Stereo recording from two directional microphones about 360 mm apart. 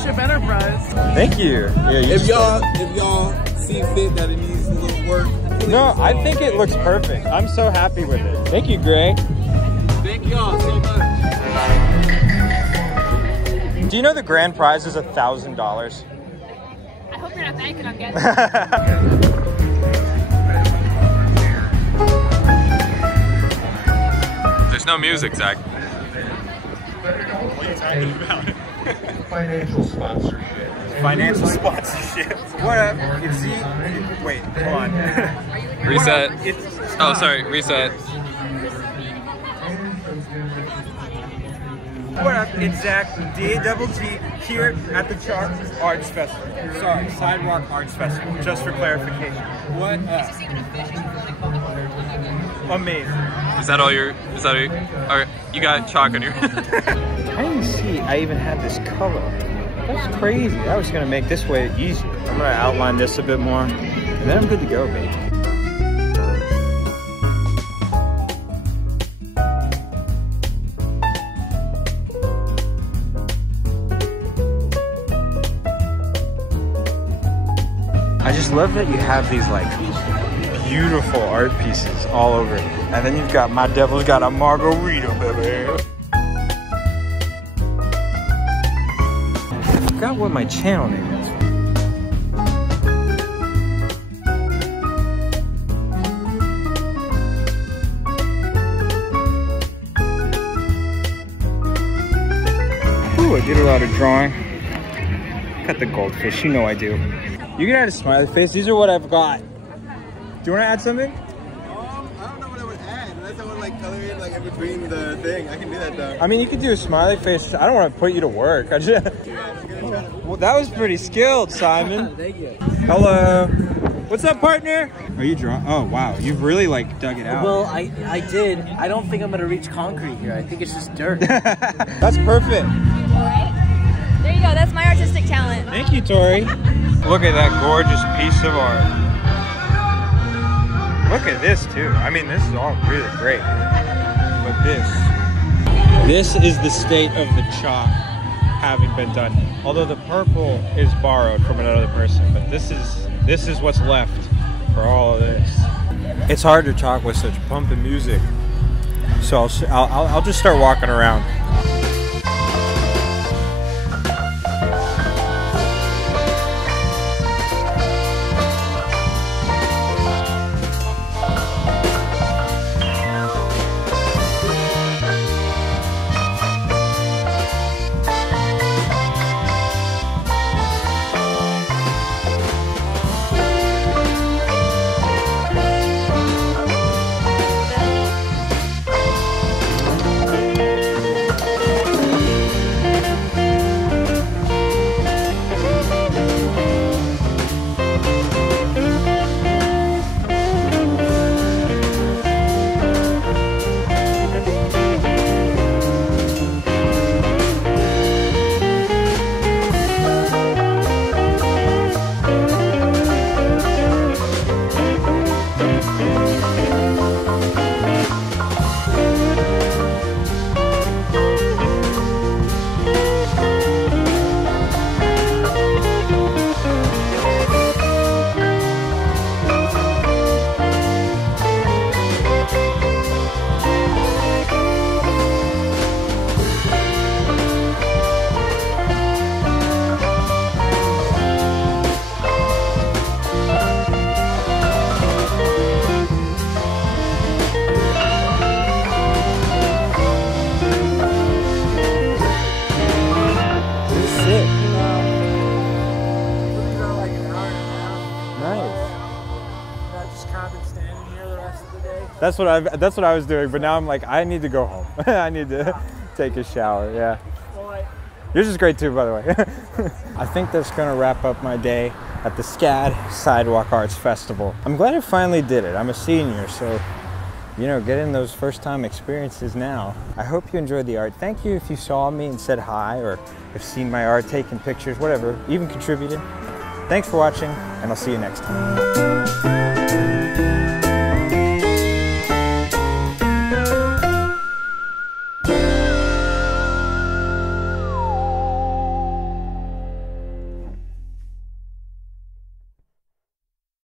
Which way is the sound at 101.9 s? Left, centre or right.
Centre.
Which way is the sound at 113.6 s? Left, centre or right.
Centre.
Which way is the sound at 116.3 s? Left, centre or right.
Centre.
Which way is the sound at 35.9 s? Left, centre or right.
Centre.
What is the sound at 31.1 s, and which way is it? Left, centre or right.
Speech, centre.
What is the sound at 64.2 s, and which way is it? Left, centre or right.
Speech, centre.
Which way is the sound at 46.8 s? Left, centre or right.
Centre.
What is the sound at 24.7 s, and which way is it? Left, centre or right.
Speech, centre.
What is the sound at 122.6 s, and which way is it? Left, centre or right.
Speech, centre.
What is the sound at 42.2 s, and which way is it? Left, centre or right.
Speech, centre.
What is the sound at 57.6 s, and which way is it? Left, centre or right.
Music, centre.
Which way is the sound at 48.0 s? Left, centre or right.
Centre.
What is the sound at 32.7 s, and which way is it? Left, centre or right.
Speech, centre.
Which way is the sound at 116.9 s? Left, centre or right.
Centre.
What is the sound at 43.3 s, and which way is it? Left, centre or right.
Speech, left.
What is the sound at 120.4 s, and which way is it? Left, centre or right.
Speech, centre.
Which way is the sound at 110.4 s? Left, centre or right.
Left.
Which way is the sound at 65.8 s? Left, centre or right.
Centre.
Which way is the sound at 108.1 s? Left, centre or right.
Centre.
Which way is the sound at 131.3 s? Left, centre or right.
Centre.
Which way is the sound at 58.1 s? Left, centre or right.
Centre.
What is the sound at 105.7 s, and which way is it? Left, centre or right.
Speech, centre.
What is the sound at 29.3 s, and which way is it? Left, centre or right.
Speech, centre.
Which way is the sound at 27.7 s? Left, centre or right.
Centre.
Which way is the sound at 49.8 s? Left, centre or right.
Centre.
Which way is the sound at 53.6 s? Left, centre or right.
Centre.